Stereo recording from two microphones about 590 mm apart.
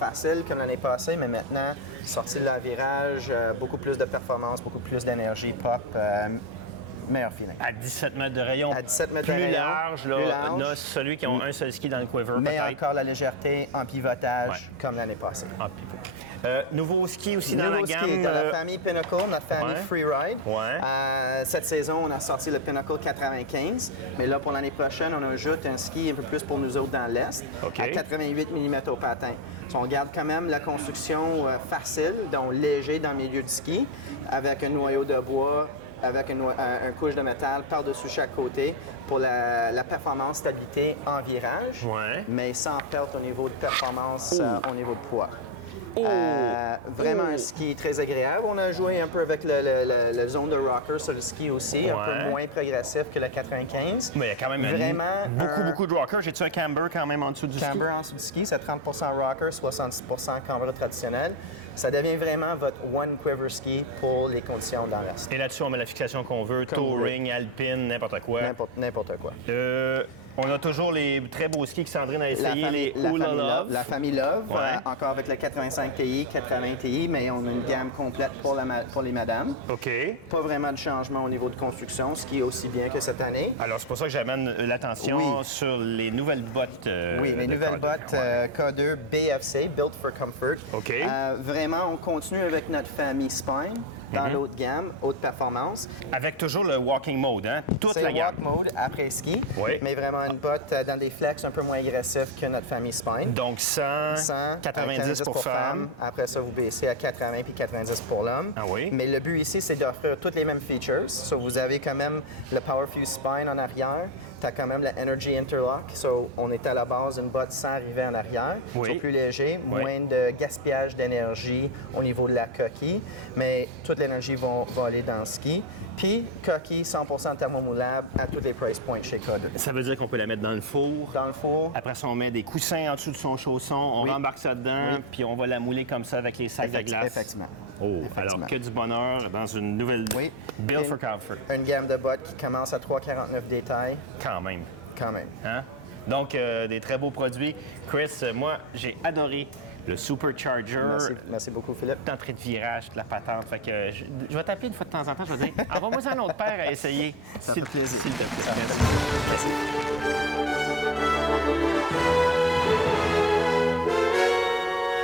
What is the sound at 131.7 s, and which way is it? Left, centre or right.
Speech, right.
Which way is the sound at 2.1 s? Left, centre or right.
Left.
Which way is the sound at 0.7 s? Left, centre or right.
Left.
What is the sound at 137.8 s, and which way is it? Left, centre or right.
Speech, right.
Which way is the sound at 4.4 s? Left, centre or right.
Left.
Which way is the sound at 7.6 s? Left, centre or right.
Right.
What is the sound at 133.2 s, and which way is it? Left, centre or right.
Speech, right.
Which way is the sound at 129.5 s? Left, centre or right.
Right.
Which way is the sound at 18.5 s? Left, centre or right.
Left.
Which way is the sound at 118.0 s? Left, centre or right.
Left.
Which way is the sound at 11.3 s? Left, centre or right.
Right.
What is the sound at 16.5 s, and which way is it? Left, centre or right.
Speech, right.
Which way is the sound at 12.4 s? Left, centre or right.
Left.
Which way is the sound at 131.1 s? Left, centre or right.
Left.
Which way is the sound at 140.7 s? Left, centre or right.
Right.